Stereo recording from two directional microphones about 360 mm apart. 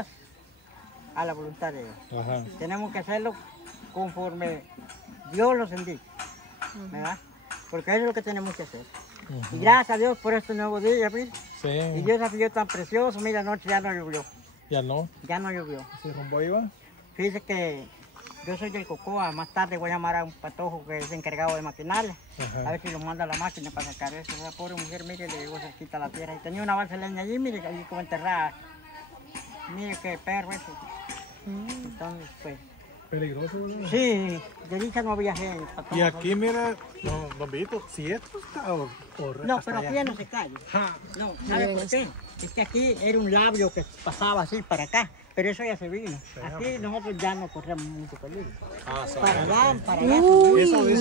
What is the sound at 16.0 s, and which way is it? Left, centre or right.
Speech, left.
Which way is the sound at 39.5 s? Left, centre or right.
Centre.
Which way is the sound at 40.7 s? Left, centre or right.
Left.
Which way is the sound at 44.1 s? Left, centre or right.
Centre.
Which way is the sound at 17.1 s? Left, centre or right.
Centre.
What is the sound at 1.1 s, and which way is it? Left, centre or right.
Speech, centre.